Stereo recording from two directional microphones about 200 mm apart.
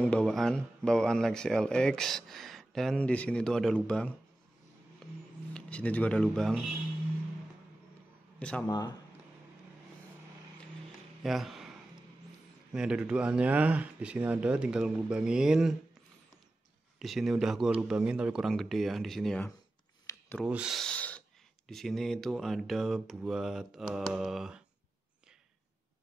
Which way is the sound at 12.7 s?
5° right (ahead or behind).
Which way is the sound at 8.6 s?
20° left (ahead or behind).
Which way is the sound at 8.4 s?
5° left (ahead or behind).